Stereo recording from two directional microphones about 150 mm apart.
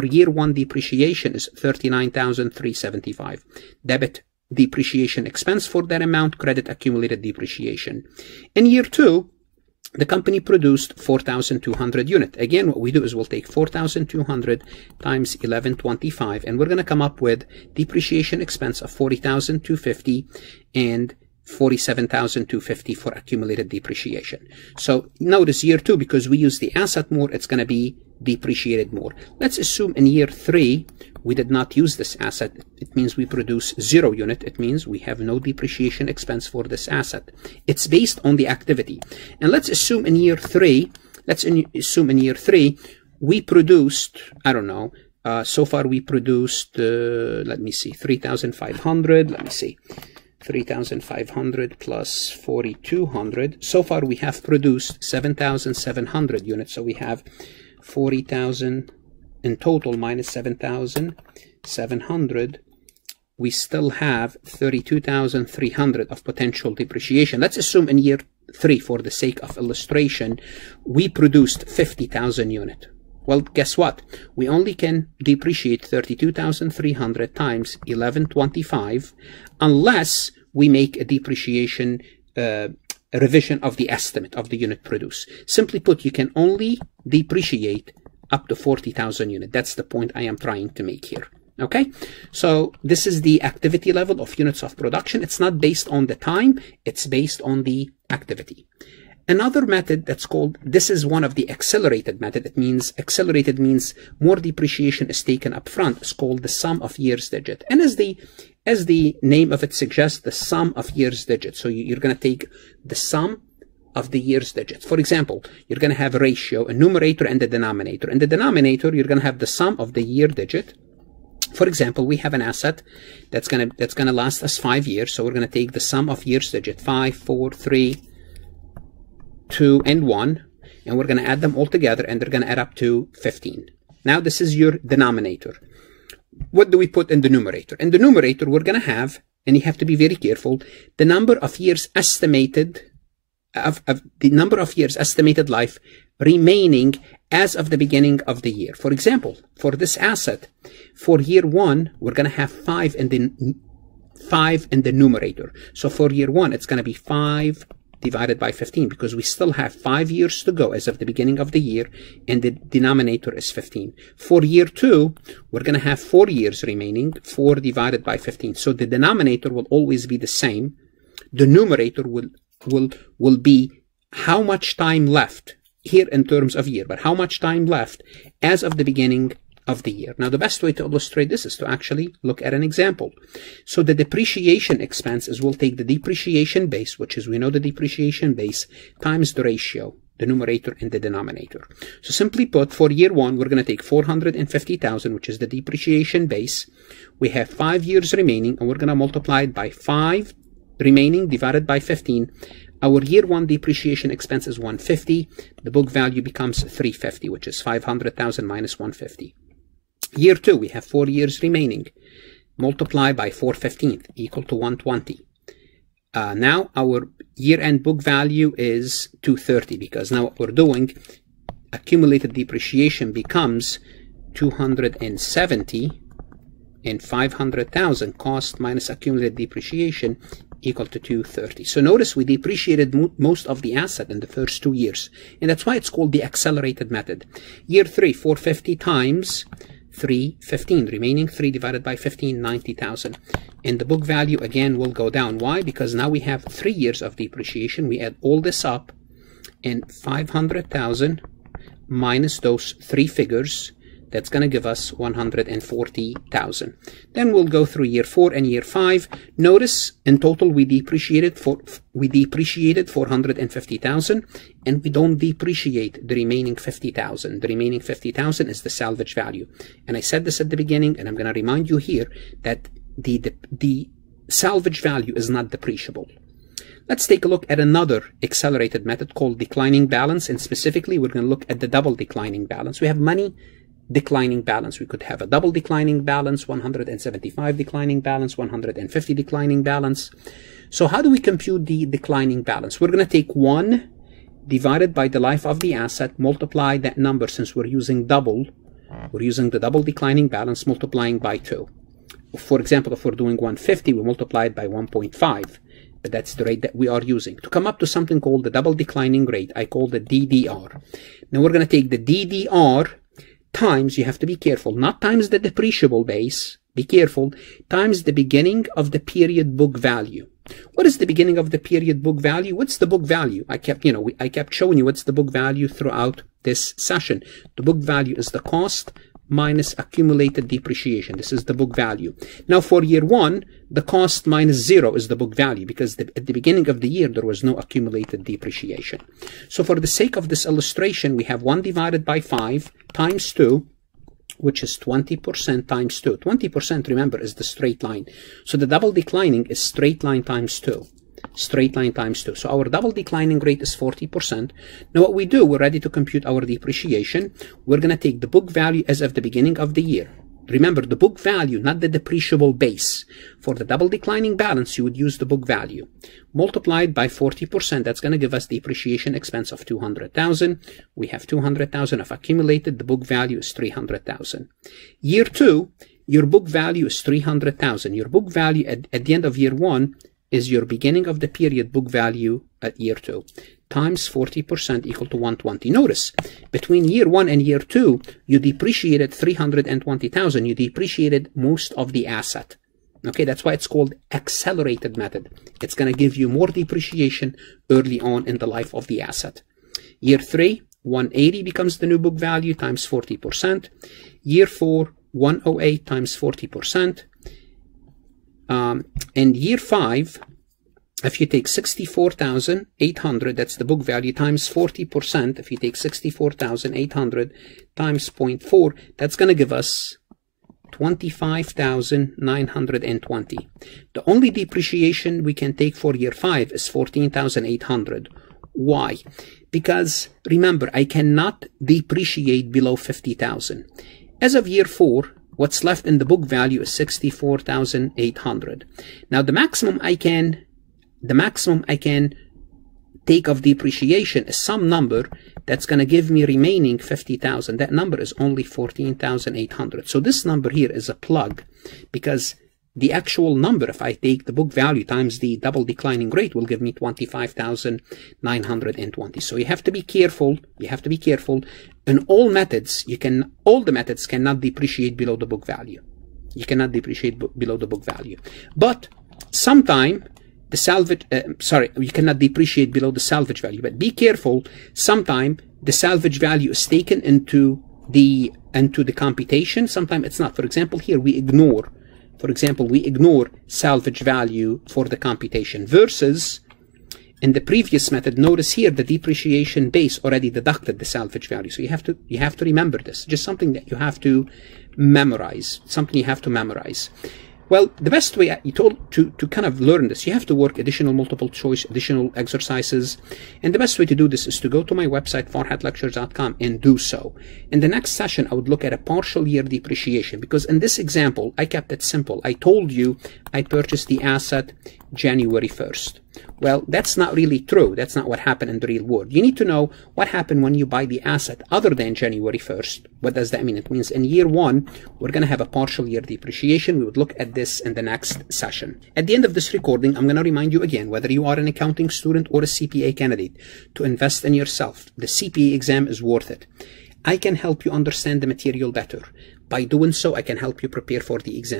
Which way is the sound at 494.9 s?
25° right (ahead or behind).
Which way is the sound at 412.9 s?
40° right (ahead or behind).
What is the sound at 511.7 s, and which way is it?
Speech, 15° right (ahead or behind).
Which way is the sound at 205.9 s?
35° right (ahead or behind).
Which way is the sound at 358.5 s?
30° right (ahead or behind).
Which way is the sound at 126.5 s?
30° right (ahead or behind).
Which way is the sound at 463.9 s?
30° right (ahead or behind).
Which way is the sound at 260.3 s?
30° right (ahead or behind).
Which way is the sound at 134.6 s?
35° right (ahead or behind).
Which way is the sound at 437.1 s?
25° right (ahead or behind).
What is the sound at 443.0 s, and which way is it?
Speech, 25° right (ahead or behind).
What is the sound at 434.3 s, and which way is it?
Speech, 20° right (ahead or behind).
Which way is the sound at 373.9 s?
25° right (ahead or behind).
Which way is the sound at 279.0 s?
25° right (ahead or behind).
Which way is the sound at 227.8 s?
15° right (ahead or behind).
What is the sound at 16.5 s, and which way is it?
Speech, 40° right (ahead or behind).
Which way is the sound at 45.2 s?
40° right (ahead or behind).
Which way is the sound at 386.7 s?
40° right (ahead or behind).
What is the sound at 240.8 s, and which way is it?
Speech, 40° right (ahead or behind).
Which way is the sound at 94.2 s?
25° right (ahead or behind).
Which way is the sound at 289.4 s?
35° right (ahead or behind).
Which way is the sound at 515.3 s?
35° right (ahead or behind).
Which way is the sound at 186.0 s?
35° right (ahead or behind).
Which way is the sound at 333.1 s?
30° right (ahead or behind).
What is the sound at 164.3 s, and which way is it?
Speech, 35° right (ahead or behind).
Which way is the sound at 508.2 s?
20° right (ahead or behind).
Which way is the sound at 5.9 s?
35° right (ahead or behind).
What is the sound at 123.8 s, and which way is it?
Speech, 40° right (ahead or behind).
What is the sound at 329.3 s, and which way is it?
Speech, 25° right (ahead or behind).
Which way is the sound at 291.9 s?
25° right (ahead or behind).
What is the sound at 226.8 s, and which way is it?
Speech, 40° right (ahead or behind).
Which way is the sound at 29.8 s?
30° right (ahead or behind).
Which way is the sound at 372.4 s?
40° right (ahead or behind).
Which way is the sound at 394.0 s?
30° right (ahead or behind).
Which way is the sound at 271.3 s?
35° right (ahead or behind).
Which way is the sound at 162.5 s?
35° right (ahead or behind).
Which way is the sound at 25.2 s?
35° right (ahead or behind).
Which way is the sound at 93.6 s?
35° right (ahead or behind).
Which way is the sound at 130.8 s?
35° right (ahead or behind).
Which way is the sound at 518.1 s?
30° right (ahead or behind).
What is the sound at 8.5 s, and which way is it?
Speech, 30° right (ahead or behind).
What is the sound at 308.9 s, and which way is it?
Speech, 30° right (ahead or behind).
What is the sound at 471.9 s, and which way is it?
Speech, 40° right (ahead or behind).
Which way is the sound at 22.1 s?
25° right (ahead or behind).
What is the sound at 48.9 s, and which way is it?
Speech, 30° right (ahead or behind).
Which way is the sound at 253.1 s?
30° right (ahead or behind).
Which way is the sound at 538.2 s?
35° right (ahead or behind).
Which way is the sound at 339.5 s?
25° right (ahead or behind).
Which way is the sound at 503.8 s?
25° right (ahead or behind).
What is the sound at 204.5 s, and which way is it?
Speech, 25° right (ahead or behind).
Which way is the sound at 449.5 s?
30° right (ahead or behind).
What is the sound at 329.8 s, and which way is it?
Speech, 35° right (ahead or behind).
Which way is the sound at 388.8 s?
15° right (ahead or behind).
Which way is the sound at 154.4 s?
40° right (ahead or behind).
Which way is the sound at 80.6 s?
25° right (ahead or behind).